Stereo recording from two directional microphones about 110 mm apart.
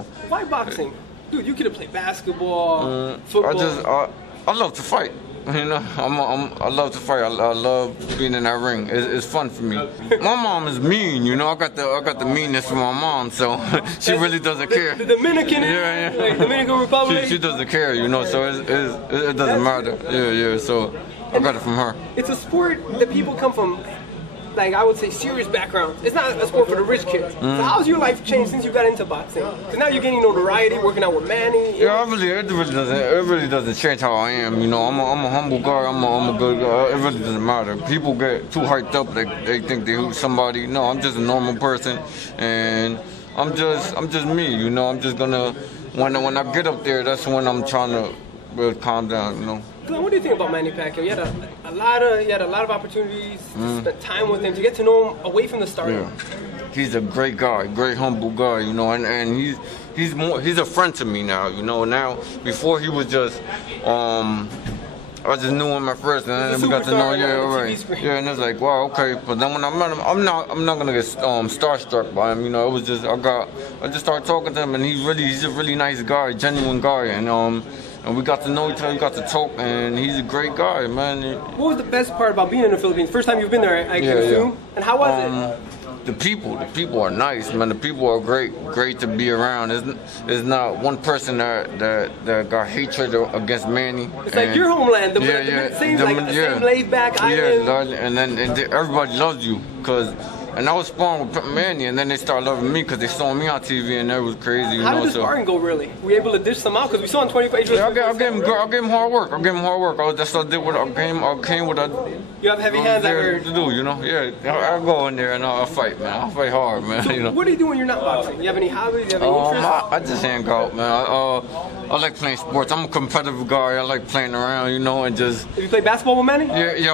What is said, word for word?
Why boxing? Dude, you could have played basketball, uh, football. I just, I, I love to fight. You know, I'm, I'm, I love to fight. I, I love being in that ring. It's, it's fun for me. My mom is mean. You know, I got the, I got the meanness from my mom, so she really doesn't care. The, the Dominican, yeah, yeah. Like Dominican Republic. She, she doesn't care. You know, so it's, it's, it doesn't matter. Yeah, yeah. So I got it from her. It's a sport that people come from, like I would say, serious backgrounds. It's not a sport for the rich kids. Mm. So how's your life changed since you got into boxing? Because now you're getting notoriety, working out with Manny. Yeah, really, it really doesn't. It really doesn't change how I am. You know, I'm a, I'm a humble guy. I'm a, I'm a good guy. It really doesn't matter. People get too hyped up. They, they think they hoot somebody. No, I'm just a normal person, and I'm just, I'm just me. You know, I'm just gonna. When, when I get up there, that's when I'm trying to really calm down. You know. What do you think about Manny Pacquiao? You had a, a lot of, you had a lot of opportunities to mm. spend time with him, to get to know him away from the start. Yeah. He's a great guy, great humble guy, you know, and, and he's he's more he's a friend to me now, you know. Now, before he was just, um, I just knew him at first, and then we got to know, yeah, right, yeah, and it's like, wow, okay. But then when I met him, I'm not, I'm not gonna get um, starstruck by him, you know. It was just, I got, I just started talking to him, and he's really, he's a really nice guy, genuine guy, and um. And we got to know each other, we got to talk, and he's a great guy, man. What was the best part about being in the Philippines? First time you've been there, I can yeah, assume. Yeah. And how was um, it? The people, the people are nice, man. The people are great, great to be around. There's, there's not one person that, that that got hatred against Manny. It's and like your homeland. The, yeah, the, yeah. Same, the, like the yeah. same laid-back island. Yeah, and then and everybody loves you, cause. And I was sparring with Manny, and then they started loving me because they saw me on T V, and that was crazy. You How know, did the so. sparring go, really? Were you able to dish them out? Because we saw on twenty-four. Yeah, I gave him, I gave him hard work. I gave him hard work. I was, that's what I did. With, I came, I came with a. You have heavy hands, I heard. To do, you know? Yeah, I, I go in there and I'll fight, man. I'll fight hard, man. So you know. What do you do when you're not boxing? Do you have any hobbies? Do you have any um, interests? I, I just hang out, man. I, uh, I like playing sports. I'm a competitive guy. I like playing around, you know, and just. Have you played basketball with Manny? Yeah, yeah.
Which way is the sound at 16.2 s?
10° left (ahead or behind).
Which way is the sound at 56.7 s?
25° left (ahead or behind).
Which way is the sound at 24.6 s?
15° left (ahead or behind).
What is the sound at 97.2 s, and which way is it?
A man's voice, 20° left (ahead or behind).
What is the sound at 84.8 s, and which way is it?
Speech, 15° left (ahead or behind).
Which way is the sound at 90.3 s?
20° left (ahead or behind).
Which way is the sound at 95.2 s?
25° left (ahead or behind).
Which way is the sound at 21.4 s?
25° left (ahead or behind).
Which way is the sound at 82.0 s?
10° left (ahead or behind).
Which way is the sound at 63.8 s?
30° left (ahead or behind).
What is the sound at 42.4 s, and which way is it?
Speech, 30° left (ahead or behind).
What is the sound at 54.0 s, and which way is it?
A man's voice, 5° left (ahead or behind).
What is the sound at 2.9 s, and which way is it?
A man's voice, 20° left (ahead or behind).